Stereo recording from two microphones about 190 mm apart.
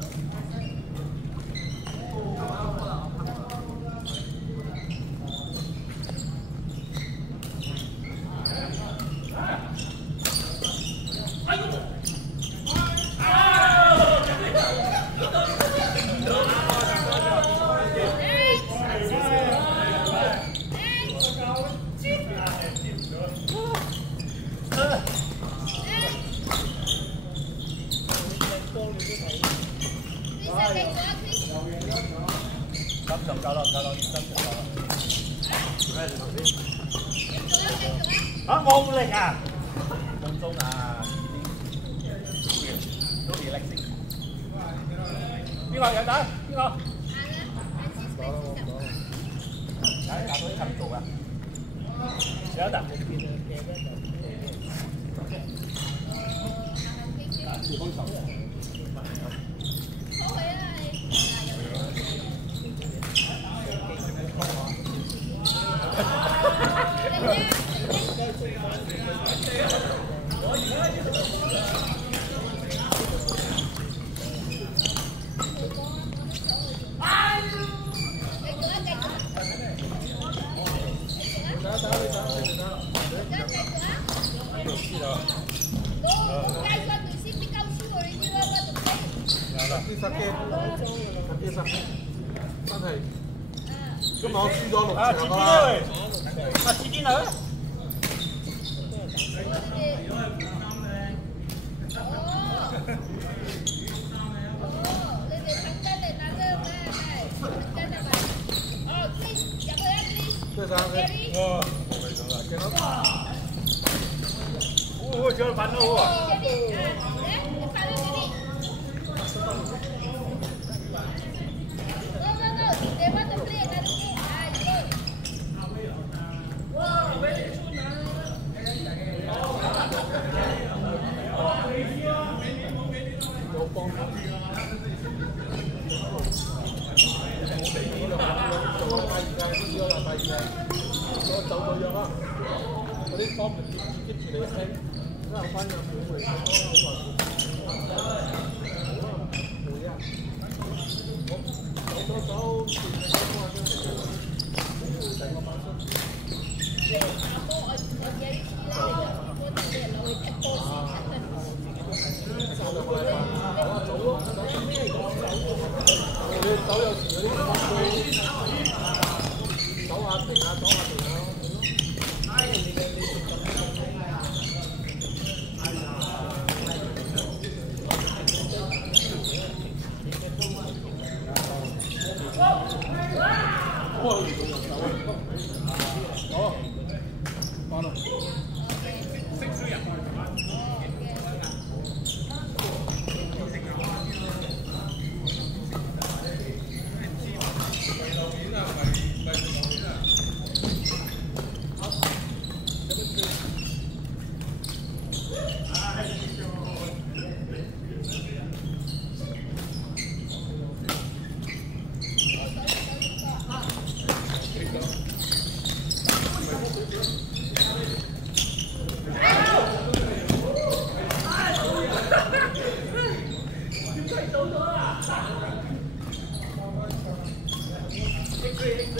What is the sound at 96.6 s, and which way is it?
Speech, centre (ahead or behind).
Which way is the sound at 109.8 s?
65° right (ahead or behind).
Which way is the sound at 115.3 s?
Centre (ahead or behind).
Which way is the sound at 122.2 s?
45° left (ahead or behind).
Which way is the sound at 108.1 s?
10° right (ahead or behind).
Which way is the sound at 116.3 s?
45° left (ahead or behind).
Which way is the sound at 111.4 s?
Centre (ahead or behind).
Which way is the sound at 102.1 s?
45° left (ahead or behind).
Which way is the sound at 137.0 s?
55° right (ahead or behind).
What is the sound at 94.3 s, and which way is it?
Speech, 20° left (ahead or behind).